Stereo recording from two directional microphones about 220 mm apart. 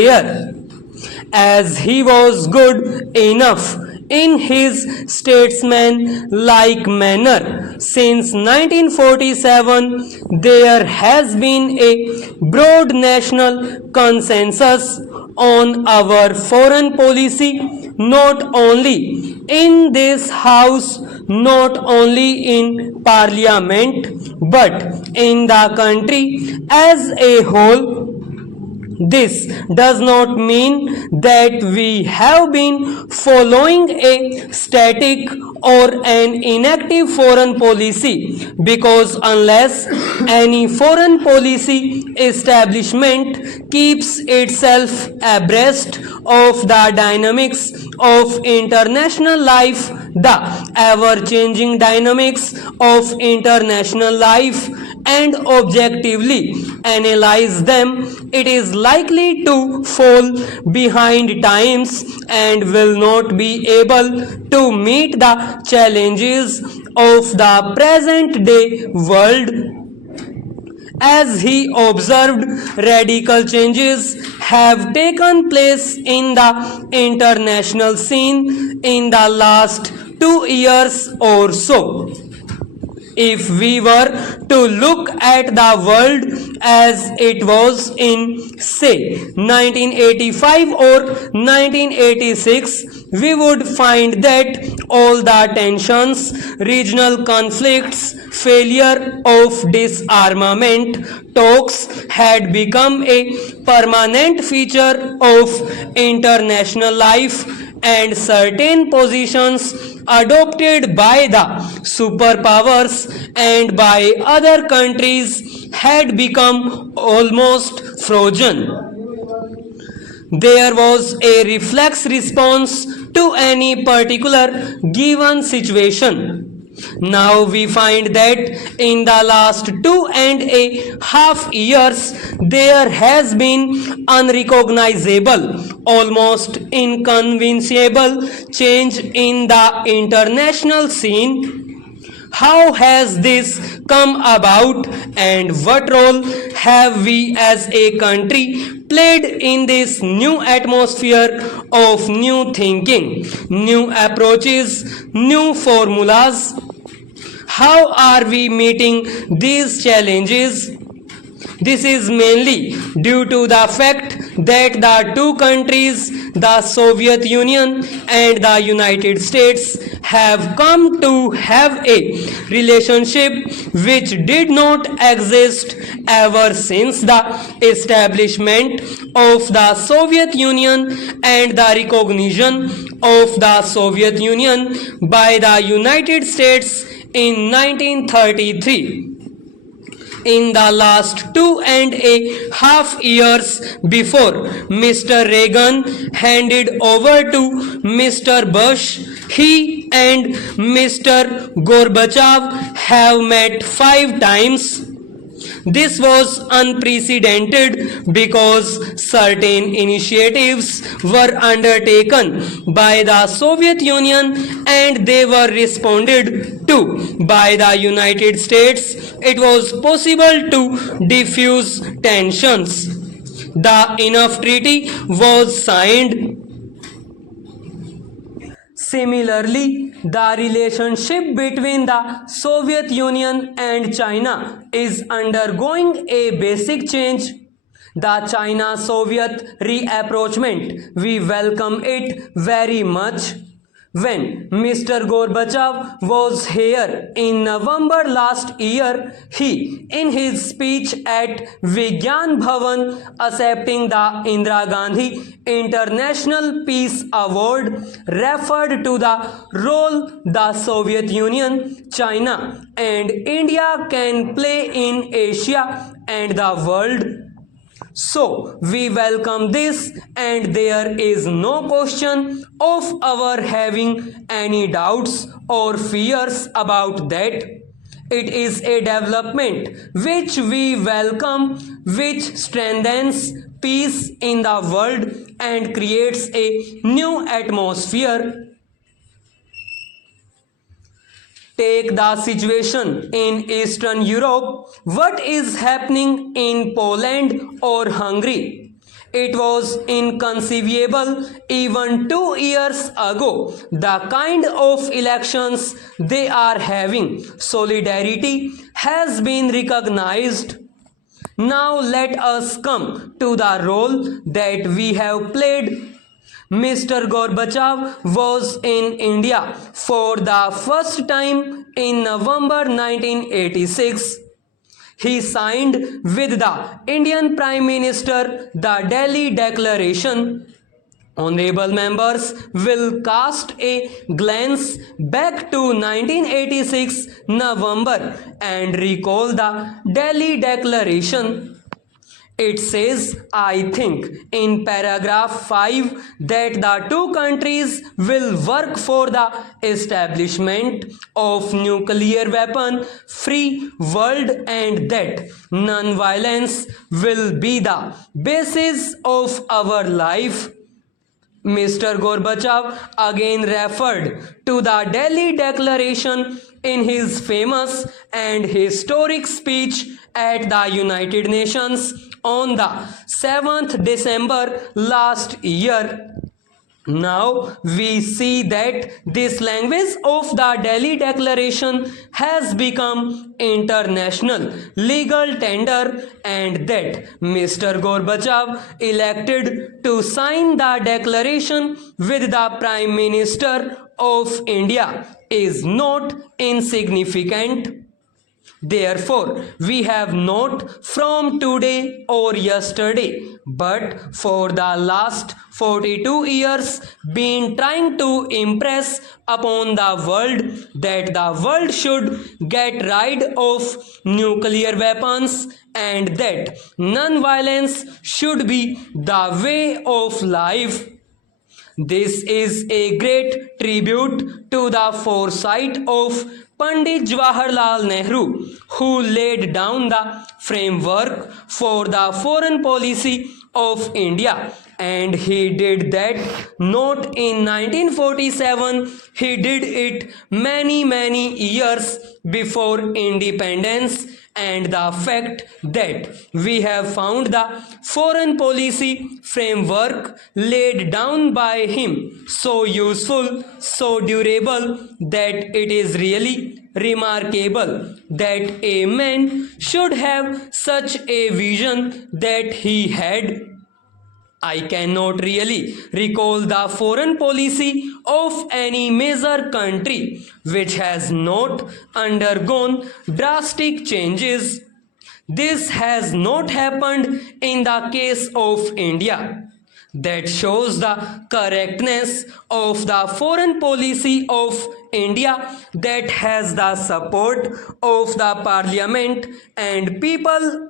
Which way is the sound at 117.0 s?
25° left (ahead or behind).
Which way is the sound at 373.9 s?
30° left (ahead or behind).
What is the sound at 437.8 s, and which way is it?
A man's voice, 30° left (ahead or behind).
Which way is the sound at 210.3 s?
35° left (ahead or behind).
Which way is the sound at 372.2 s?
30° left (ahead or behind).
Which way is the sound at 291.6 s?
25° left (ahead or behind).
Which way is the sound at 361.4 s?
25° left (ahead or behind).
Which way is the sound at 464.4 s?
30° left (ahead or behind).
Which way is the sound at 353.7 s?
35° left (ahead or behind).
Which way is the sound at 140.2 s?
25° left (ahead or behind).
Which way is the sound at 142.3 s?
30° left (ahead or behind).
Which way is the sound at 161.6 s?
30° left (ahead or behind).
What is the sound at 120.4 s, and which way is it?
Speech, 25° left (ahead or behind).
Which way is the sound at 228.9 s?
10° left (ahead or behind).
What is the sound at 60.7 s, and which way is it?
Speech, 20° left (ahead or behind).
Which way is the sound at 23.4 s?
20° left (ahead or behind).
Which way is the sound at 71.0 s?
25° left (ahead or behind).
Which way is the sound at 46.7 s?
20° left (ahead or behind).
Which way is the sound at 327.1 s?
25° left (ahead or behind).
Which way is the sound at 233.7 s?
20° left (ahead or behind).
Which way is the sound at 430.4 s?
35° left (ahead or behind).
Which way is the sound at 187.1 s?
30° left (ahead or behind).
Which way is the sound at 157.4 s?
30° left (ahead or behind).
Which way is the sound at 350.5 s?
25° left (ahead or behind).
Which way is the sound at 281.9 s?
25° left (ahead or behind).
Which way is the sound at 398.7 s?
30° left (ahead or behind).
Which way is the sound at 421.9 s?
30° left (ahead or behind).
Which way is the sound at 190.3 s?
35° left (ahead or behind).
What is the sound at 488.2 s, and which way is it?
Speech, 30° left (ahead or behind).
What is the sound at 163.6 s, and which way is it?
Speech, 30° left (ahead or behind).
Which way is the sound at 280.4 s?
25° left (ahead or behind).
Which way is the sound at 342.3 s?
30° left (ahead or behind).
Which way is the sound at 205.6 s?
35° left (ahead or behind).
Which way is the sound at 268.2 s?
25° left (ahead or behind).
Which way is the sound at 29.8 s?
15° left (ahead or behind).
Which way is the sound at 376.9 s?
25° left (ahead or behind).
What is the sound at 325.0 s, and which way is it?
A man's voice, 25° left (ahead or behind).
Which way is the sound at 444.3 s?
35° left (ahead or behind).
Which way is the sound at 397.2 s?
30° left (ahead or behind).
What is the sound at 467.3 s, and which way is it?
A man's voice, 30° left (ahead or behind).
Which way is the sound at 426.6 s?
30° left (ahead or behind).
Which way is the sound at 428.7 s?
30° left (ahead or behind).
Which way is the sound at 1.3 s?
20° left (ahead or behind).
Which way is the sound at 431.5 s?
30° left (ahead or behind).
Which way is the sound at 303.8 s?
25° left (ahead or behind).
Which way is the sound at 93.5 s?
20° left (ahead or behind).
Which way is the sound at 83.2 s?
20° left (ahead or behind).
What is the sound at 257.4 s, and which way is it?
Mantra, 20° left (ahead or behind).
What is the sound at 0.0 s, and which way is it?
A man's voice, 20° left (ahead or behind).